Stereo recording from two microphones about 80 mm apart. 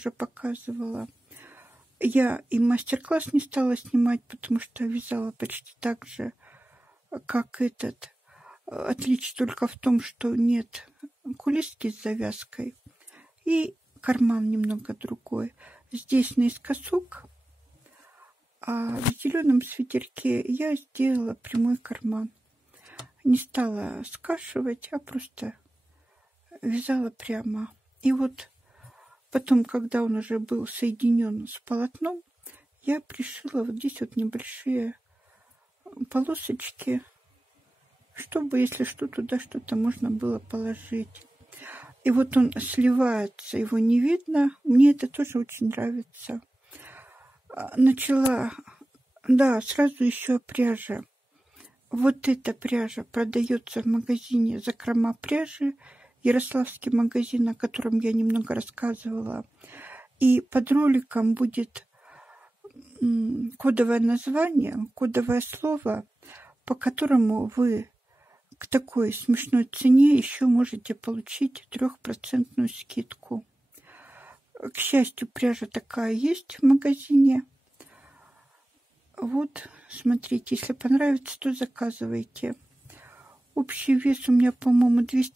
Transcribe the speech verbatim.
уже показывала. Я и мастер-класс не стала снимать, потому что вязала почти так же, как этот. Отличие только в том, что нет кулиски с завязкой. И карман немного другой. Здесь наискосок, а в зеленом свитерке я сделала прямой карман. Не стала скашивать, а просто вязала прямо. И вот потом, когда он уже был соединен с полотном, я пришила вот здесь вот небольшие полосочки, чтобы, если что, туда что-то можно было положить. И вот он сливается, его не видно. Мне это тоже очень нравится. Начала, да, сразу еще пряжа. Вот эта пряжа продается в магазине «Закрома пряжи», ярославский магазин, о котором я немного рассказывала. И под роликом будет кодовое название, кодовое слово, по которому вы к такой смешной цене еще можете получить трехпроцентную скидку. К счастью, пряжа такая есть в магазине. Вот, смотрите, если понравится, то заказывайте. Общий вес у меня, по-моему, двести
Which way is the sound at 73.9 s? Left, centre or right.
Right.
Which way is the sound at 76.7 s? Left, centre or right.
Right.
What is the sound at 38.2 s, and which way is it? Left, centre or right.
Speech, right.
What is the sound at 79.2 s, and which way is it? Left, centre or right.
Speech, centre.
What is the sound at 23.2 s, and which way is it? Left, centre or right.
Speech, right.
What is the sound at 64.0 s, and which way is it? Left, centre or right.
Speech, centre.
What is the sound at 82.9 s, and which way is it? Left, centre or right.
Whispering, right.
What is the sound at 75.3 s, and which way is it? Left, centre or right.
Speech, centre.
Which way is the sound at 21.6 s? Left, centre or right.
Right.